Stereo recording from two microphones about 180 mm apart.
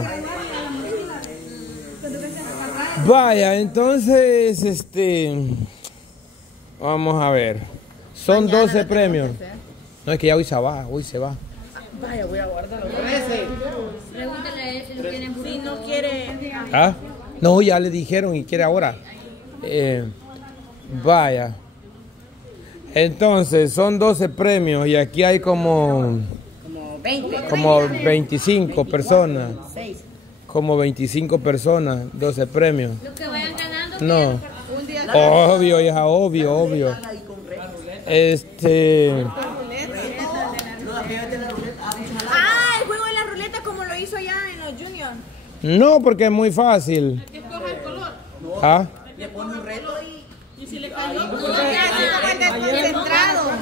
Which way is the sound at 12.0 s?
90° left.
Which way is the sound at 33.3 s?
75° left (ahead or behind).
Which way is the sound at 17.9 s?
40° left (ahead or behind).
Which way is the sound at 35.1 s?
40° left (ahead or behind).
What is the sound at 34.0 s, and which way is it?
Speech, 50° left (ahead or behind).